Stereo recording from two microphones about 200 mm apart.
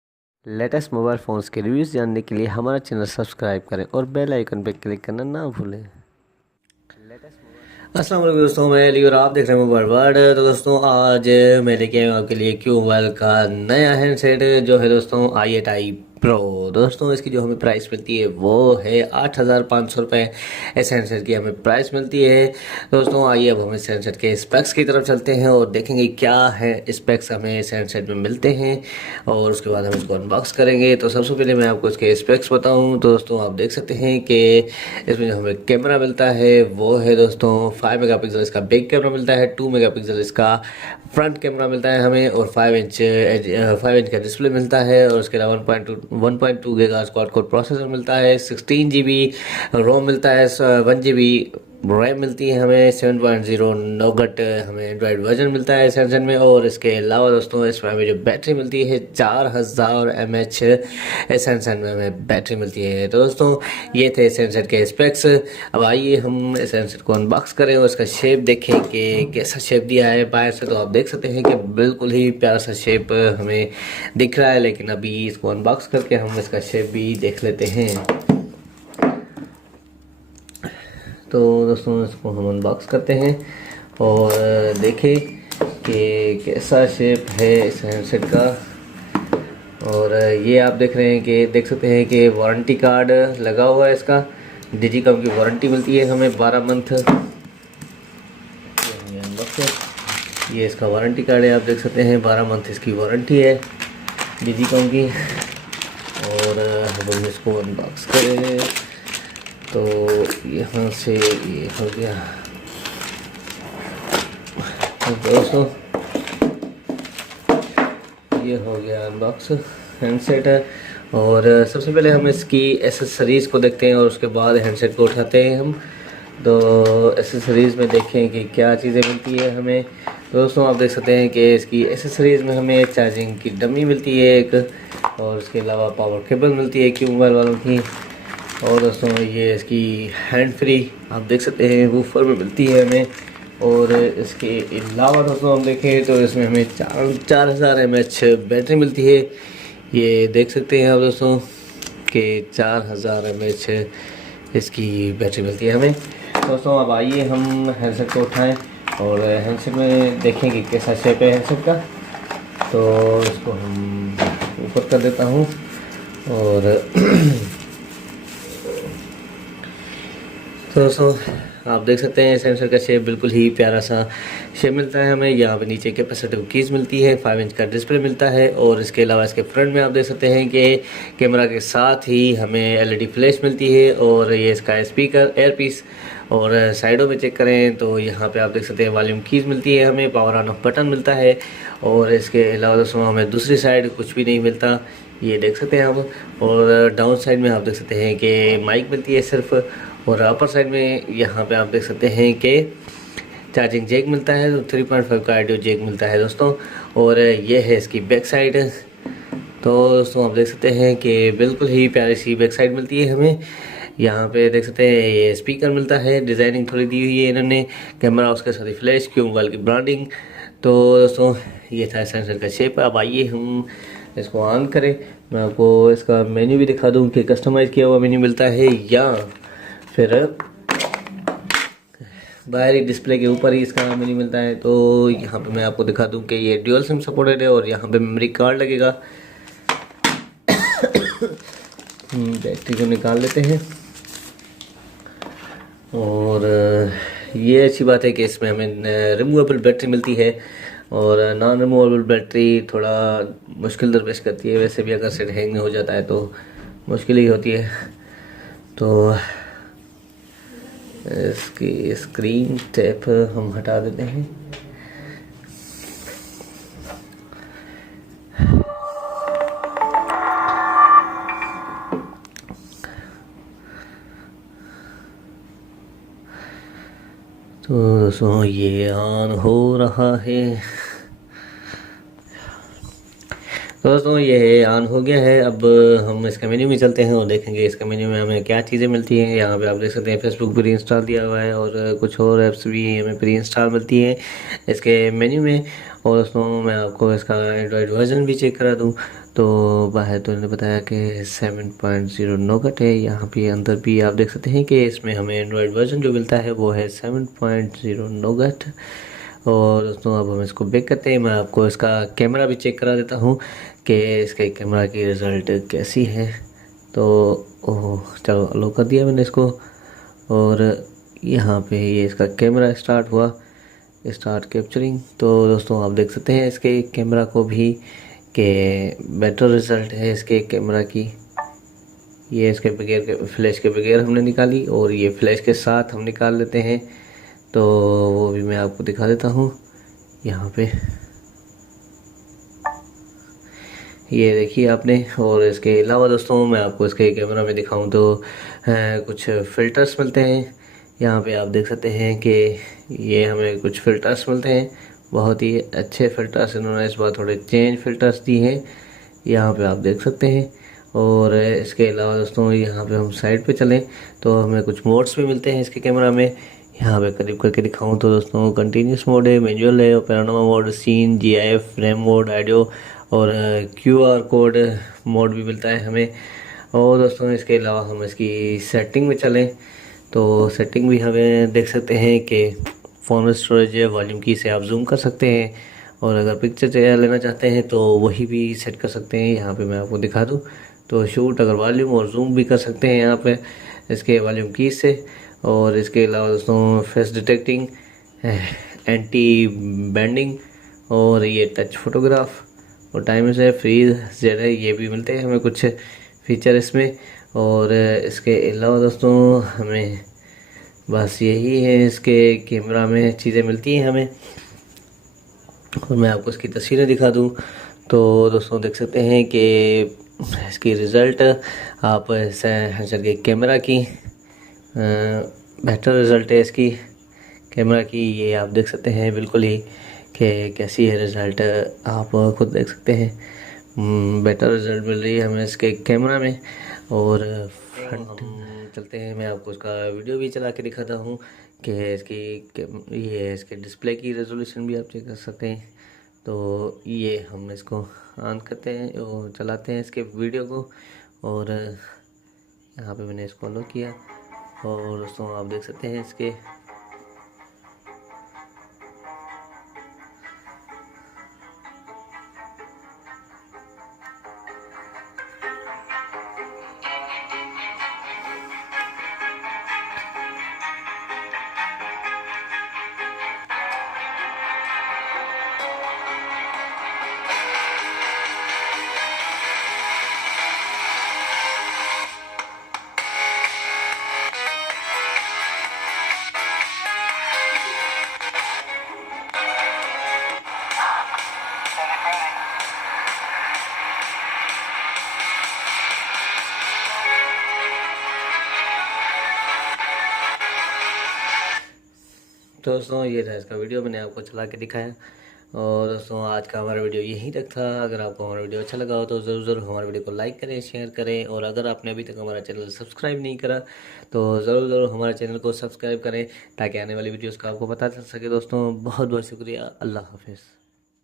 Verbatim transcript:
Latest mobile phones के reviews जानने के लिए हमारा चैनल सब्सक्राइब करें और बेल आइकन पर क्लिक करना ना भूलें। अस्सलाम वालेकुम दोस्तों, मैं अली और आप देख रहे हैं मोबाइल वर्ल्ड। तो दोस्तों आज मैं लेके आया हूँ आपके लिए क्यू मोबाइल का नया हैंडसेट जो है दोस्तों आई एट आई प्रो। दोस्तों इसकी जो हमें प्राइस मिलती है वो है आठ हज़ार पाँच सौ रुपये। इस हैंडसेट की हमें प्राइस मिलती है। दोस्तों आइए अब हम इस हैंडसेट के स्पेक्स की तरफ चलते हैं और देखेंगे क्या है स्पेक्स हमें इस हैंडसेट में मिलते हैं और उसके बाद हम इसको अनबॉक्स करेंगे। तो सबसे पहले मैं आपको इसके स्पेक्स बताऊँ तो दोस्तों आप देख सकते हैं कि इसमें जो हमें कैमरा मिलता है वो है दोस्तों फाइव मेगा पिक्सल इसका बैक कैमरा मिलता है, टू मेगा पिक्सल इसका फ्रंट कैमरा मिलता है हमें और फाइव इंच फाइव इंच का डिस्प्ले मिलता है और उसके अलावा one point two one point two gigahertz quad core processor मिलता है, सिक्सटीन जी बी रोम मिलता है, वन जी बी रैम मिलती है हमें, सेवन पॉइंट ज़ीरो नोगट हमें एंड्रॉयड वर्जन मिलता है सैमसंग में। और इसके अलावा दोस्तों इसमें हमें जो बैटरी मिलती है चार हज़ार एम एच सैमसंग में हमें बैटरी मिलती है। तो दोस्तों ये थे सैमसंग के स्पेक्स। अब आइए हम इस हैंडसेट को अनबॉक्स करें और इसका शेप देखें कि कैसा शेप दिया है बाहर से। तो आप देख सकते हैं कि बिल्कुल ही प्यारा सा शेप हमें दिख रहा है, लेकिन अभी इसको अनबॉक्स करके हम इसका शेप भी देख लेते हैं। तो दोस्तों इसको हम अनबॉक्स करते हैं और देखें कि कैसा शेप है इस हैंडसेट का। और ये आप देख रहे हैं कि देख सकते हैं कि वारंटी कार्ड लगा हुआ है इसका, डिजिकॉम की वारंटी मिलती है हमें बारह मंथ। ये इसका वारंटी कार्ड है, आप देख सकते हैं बारह मंथ इसकी वारंटी है डिजिकॉम की। और हम इसको अनबॉक्स करें तो यहाँ से ये हो गया। तो दोस्तों ये हो गया अनबॉक्स हैंडसेट है। और सबसे पहले हम इसकी एसेसरीज़ को देखते हैं और उसके बाद हैंडसेट को उठाते हैं हम। तो एसेसरीज़ में देखें कि क्या चीज़ें मिलती है हमें। दोस्तों आप देख सकते हैं कि इसकी एसेसरीज़ में हमें चार्जिंग की डमी मिलती है एक, और उसके अलावा पावर केबल मिलती है क्यू मोबाइल वालों की। और दोस्तों ये इसकी हैंड फ्री आप देख सकते हैं वूफर में मिलती है हमें। और इसके अलावा दोस्तों हम देखें तो इसमें हमें चार चार हज़ार एम एच बैटरी मिलती है। ये देख सकते हैं आप दोस्तों कि चार हज़ार एम एच इसकी बैटरी मिलती है हमें। दोस्तों अब आइए हम हैंडसेट को उठाएं और हैंडसेट में देखें कि कैसा शेप है हैंडसेट का। तो इसको हम ऊपर कर देता हूँ और तो दोस्तों आप देख सकते हैं सैमसंग का शेप बिल्कुल ही प्यारा सा शेप मिलता है हमें। यहाँ पे नीचे कैपेसिटिव कीज़ मिलती है, फाइव इंच का डिस्प्ले मिलता है और इसके अलावा इसके फ्रंट में आप देख सकते हैं कि कैमरा के साथ ही हमें एलईडी फ्लैश मिलती है। और ये इसका स्पीकर एयरपीस। और साइडों में चेक करें तो यहाँ पे आप देख सकते हैं वॉल्यूम कीज़ मिलती है हमें, पावर ऑन ऑफ बटन मिलता है। और इसके अलावा दोस्तों हमें दूसरी साइड कुछ भी नहीं मिलता, ये देख सकते हैं आप। और डाउन साइड में आप देख सकते हैं कि माइक मिलती है सिर्फ। और अपर साइड में यहाँ पे आप देख सकते हैं कि चार्जिंग जैक मिलता है, तो थ्री पॉइंट फाइव का ऑडियो जैक मिलता है दोस्तों। और ये है इसकी बैक साइड। तो दोस्तों आप देख सकते हैं कि बिल्कुल ही प्यारी सी बैक साइड मिलती है हमें। यहाँ पे देख सकते हैं ये स्पीकर मिलता है, डिज़ाइनिंग थोड़ी दी हुई है इन्होंने, कैमरा उसके साथ ही फ्लैश, क्यू मोबाइल की ब्रांडिंग। तो दोस्तों ये था सैमसंग का शेप। अब आइए हम इसको ऑन करें, मैं आपको इसका मेन्यू भी दिखा दूँ कि कस्टमाइज़ किया हुआ मेन्यू मिलता है या फिर बाहरी डिस्प्ले के ऊपर ही इसका मेन्यू मिलता है। तो यहाँ पे मैं आपको दिखा दूँ कि ये ड्यूअल सिम सपोर्टेड है और यहाँ पे मेमोरी कार्ड लगेगा। बैटरी को निकाल लेते हैं। और ये अच्छी बात है कि इसमें हमें रिमूवेबल बैटरी मिलती है और नॉन रिमूवेबल बैटरी थोड़ा मुश्किल दरपेश करती है। वैसे भी अगर सेट हैंग हो जाता है तो मुश्किल ही होती है। तो इसकी स्क्रीन टैप हम हटा देते हैं। तो दोस्तों ये ऑन हो रहा है, तो दोस्तों ये ऑन हो गया है। अब हम इसका मेन्यू में चलते हैं और देखेंगे इसका मेन्यू में हमें क्या चीज़ें मिलती हैं। यहाँ पे आप देख सकते हैं फेसबुक प्री इंस्टॉल दिया हुआ है और कुछ और ऐप्स भी हमें प्री इंस्टॉल मिलती है इसके मेन्यू में। और दोस्तों मैं आपको इसका एंड्रॉयड वर्जन भी चेक करा दूँ तो बाहर तो इन्होंने बताया कि सेवन पॉइंट ज़ीरो नोगट है। यहाँ पे अंदर भी आप देख सकते हैं कि इसमें हमें एंड्रॉयड वर्जन जो मिलता है वो है सेवन पॉइंट ज़ीरो नोगट। और दोस्तों अब हम इसको बैक करते हैं, मैं आपको इसका कैमरा भी चेक करा देता हूँ कि इसके कैमरा की रिज़ल्ट कैसी है। तो ओह चलो अलो कर दिया मैंने इसको और यहाँ पे ये इसका कैमरा स्टार्ट हुआ, स्टार्ट कैप्चरिंग। तो दोस्तों आप देख सकते हैं इसके कैमरा को भी कि बेटर रिज़ल्ट है इसके कैमरा की। ये इसके बगैर फ्लैश के बगैर हमने निकाली और ये फ्लैश के साथ हम निकाल लेते हैं, तो वो भी मैं आपको दिखा देता हूँ। यहाँ पे ये देखिए आपने। और इसके अलावा दोस्तों मैं आपको इसके कैमरा में दिखाऊं तो आ, कुछ फ़िल्टर्स मिलते हैं। यहाँ पे आप देख सकते हैं कि ये हमें कुछ फ़िल्टर्स मिलते हैं, बहुत ही अच्छे फ़िल्टर्स इन्होंने इस बार थोड़े चेंज फ़िल्टर्स दिए हैं, यहाँ पे आप देख सकते हैं। और इसके अलावा दोस्तों यहाँ पे हम साइड पे चलें तो हमें कुछ मोड्स भी मिलते हैं इसके कैमरा में। यहाँ पे करीब करके दिखाऊं तो दोस्तों कंटिन्यूस मोड है, मैनुअल है, panorama mode, scene, ji I F, RAM mode, audio और क्यू आर कोड मोड भी मिलता है हमें। और दोस्तों इसके अलावा हम इसकी सेटिंग में चलें तो सेटिंग भी हमें देख सकते हैं कि फ़ोन स्टोरेज वॉल्यूम की से आप जूम कर सकते हैं और अगर पिक्चर लेना चाहते हैं तो वही भी सेट कर सकते हैं। यहाँ पे मैं आपको दिखा दूँ तो शूट अगर वॉल्यूम और जूम भी कर सकते हैं यहाँ पे इसके वॉल्यूम की से। और इसके अलावा दोस्तों फेस डिटेक्टिंग, एंटी बैंडिंग और ये टच फोटोग्राफ और टाइम से फ्रीज जेड है, ये भी मिलते हैं हमें कुछ फीचर इसमें। और इसके अलावा दोस्तों हमें बस यही है इसके कैमरा में चीज़ें मिलती हैं हमें। और मैं आपको इसकी तस्वीरें दिखा दूं तो दोस्तों देख सकते हैं कि इसकी रिज़ल्ट आप सेंसर के कैमरा की बेहतर रिज़ल्ट है इसकी कैमरा की, ये आप देख सकते हैं बिल्कुल ही कि कैसी है रिज़ल्ट, आप खुद देख सकते हैं बेटर रिज़ल्ट मिल रही है हमें इसके कैमरा में। और फ्रंट चलते हैं, मैं आपको इसका वीडियो भी चला के दिखाता हूँ कि इसकी ये इसके डिस्प्ले की रेजोल्यूशन भी आप चेक कर सकते हैं। तो ये हम इसको ऑन करते हैं और चलाते हैं इसके वीडियो को और यहाँ पे मैंने इसको अलो किया और दोस्तों आप देख सकते हैं इसके तो दोस्तों ये था इसका वीडियो, मैंने आपको चला के दिखाया। और दोस्तों आज का हमारा वीडियो यहीं तक था। अगर आपको हमारा वीडियो अच्छा लगा हो तो ज़रूर ज़रूर हमारे वीडियो को लाइक करें, शेयर करें और अगर आपने अभी तक हमारा चैनल सब्सक्राइब नहीं करा तो ज़रूर ज़रूर हमारे चैनल को सब्सक्राइब करें ताकि आने वाली वीडियोज़ का आपको पता चल सके। दोस्तों बहुत बहुत शुक्रिया, अल्लाह हाफिज़।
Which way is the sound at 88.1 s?
50° right (ahead or behind).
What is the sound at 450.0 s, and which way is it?
Speech, 50° right (ahead or behind).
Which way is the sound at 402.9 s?
50° right (ahead or behind).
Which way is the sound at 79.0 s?
5° right (ahead or behind).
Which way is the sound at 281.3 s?
50° right (ahead or behind).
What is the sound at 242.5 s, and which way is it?
Speech, 45° right (ahead or behind).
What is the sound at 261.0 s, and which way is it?
Speech, 50° right (ahead or behind).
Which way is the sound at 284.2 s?
55° right (ahead or behind).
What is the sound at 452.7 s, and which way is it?
Speech, 50° right (ahead or behind).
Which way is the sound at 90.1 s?
45° right (ahead or behind).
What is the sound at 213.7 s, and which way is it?
Speech, 55° right (ahead or behind).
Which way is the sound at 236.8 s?
50° right (ahead or behind).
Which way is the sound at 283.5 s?
50° right (ahead or behind).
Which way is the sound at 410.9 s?
50° right (ahead or behind).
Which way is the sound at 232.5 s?
50° right (ahead or behind).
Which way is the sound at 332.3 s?
45° right (ahead or behind).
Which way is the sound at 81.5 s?
45° right (ahead or behind).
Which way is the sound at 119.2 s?
50° right (ahead or behind).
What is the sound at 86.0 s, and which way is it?
Speech, 45° right (ahead or behind).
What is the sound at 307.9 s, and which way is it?
Speech, 50° right (ahead or behind).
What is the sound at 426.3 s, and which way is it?
Speech, 40° right (ahead or behind).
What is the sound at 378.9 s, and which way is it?
Speech, 50° right (ahead or behind).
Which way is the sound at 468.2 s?
10° right (ahead or behind).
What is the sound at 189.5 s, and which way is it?
Mantra, 50° right (ahead or behind).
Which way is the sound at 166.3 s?
45° right (ahead or behind).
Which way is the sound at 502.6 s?
50° right (ahead or behind).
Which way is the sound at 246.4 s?
45° right (ahead or behind).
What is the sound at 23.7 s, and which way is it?
Speech, 55° right (ahead or behind).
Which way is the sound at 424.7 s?
50° right (ahead or behind).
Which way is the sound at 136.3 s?
50° right (ahead or behind).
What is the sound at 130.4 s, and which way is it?
Speech, 45° right (ahead or behind).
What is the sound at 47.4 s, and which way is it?
Speech, 50° right (ahead or behind).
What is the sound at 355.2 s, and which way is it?
Speech, 50° right (ahead or behind).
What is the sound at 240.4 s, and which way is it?
Cough, 45° right (ahead or behind).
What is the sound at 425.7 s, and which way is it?
Speech, 35° right (ahead or behind).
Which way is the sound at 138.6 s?
45° right (ahead or behind).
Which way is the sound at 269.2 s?
5° right (ahead or behind).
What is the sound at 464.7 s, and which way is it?
Music, 5° right (ahead or behind).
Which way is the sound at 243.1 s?
Centre (ahead or behind).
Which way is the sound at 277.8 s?
50° right (ahead or behind).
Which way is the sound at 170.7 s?
45° right (ahead or behind).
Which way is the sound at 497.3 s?
Centre (ahead or behind).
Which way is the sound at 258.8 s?
50° right (ahead or behind).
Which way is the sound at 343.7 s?
50° right (ahead or behind).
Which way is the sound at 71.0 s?
55° right (ahead or behind).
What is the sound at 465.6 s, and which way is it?
Music, 20° right (ahead or behind).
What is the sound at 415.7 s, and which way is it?
Speech, 45° right (ahead or behind).